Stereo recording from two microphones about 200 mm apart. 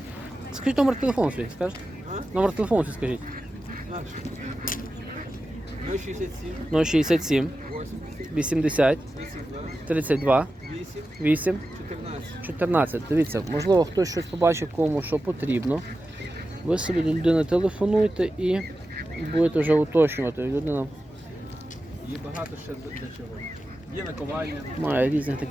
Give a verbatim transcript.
Скажіть номер телефону свій, скажете? А? Номер телефону свій скажіть. Наш. нуль шістдесят сім. нуль шістдесят сім. вісімдесят. тридцять два. вісім. чотирнадцять. Дивіться, можливо, хтось щось побачить, кому що потрібно. Ви собі до людини телефонуйте і будете вже уточнювати. Людина... Є багато ще для чого. Є наковальня. Має різні такі.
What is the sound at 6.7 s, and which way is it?
Speech, 5° right (ahead or behind).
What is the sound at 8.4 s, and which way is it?
Speech, 5° right (ahead or behind).